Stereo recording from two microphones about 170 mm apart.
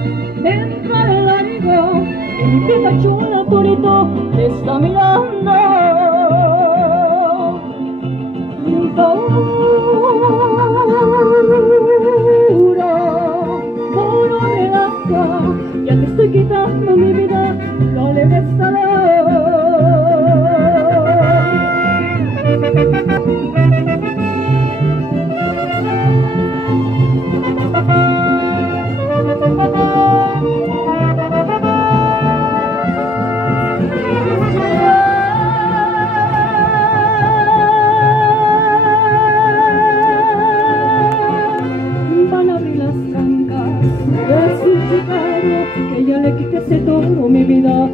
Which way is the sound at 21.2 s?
15° left (ahead or behind).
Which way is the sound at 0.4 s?
65° right (ahead or behind).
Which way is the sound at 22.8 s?
90° right.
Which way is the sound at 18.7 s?
60° right (ahead or behind).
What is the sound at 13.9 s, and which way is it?
Music, 15° right (ahead or behind).